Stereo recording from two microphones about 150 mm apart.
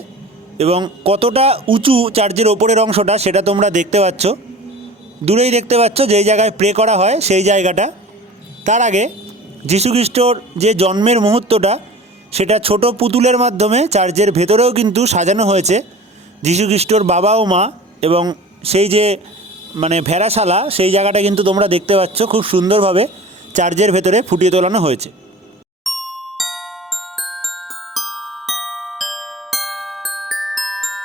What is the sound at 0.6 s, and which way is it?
Speech, 40° right (ahead or behind).